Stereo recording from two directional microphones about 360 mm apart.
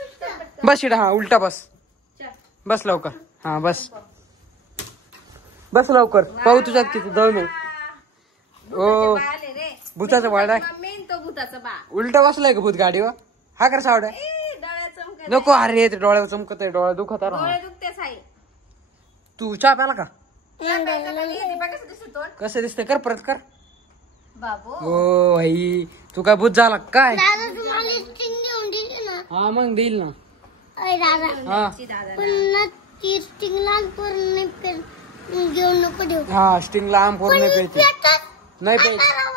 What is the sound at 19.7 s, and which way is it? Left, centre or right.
A man's voice, centre.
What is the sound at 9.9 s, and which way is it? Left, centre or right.
Speech, centre.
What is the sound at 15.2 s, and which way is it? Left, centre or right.
A man's voice, centre.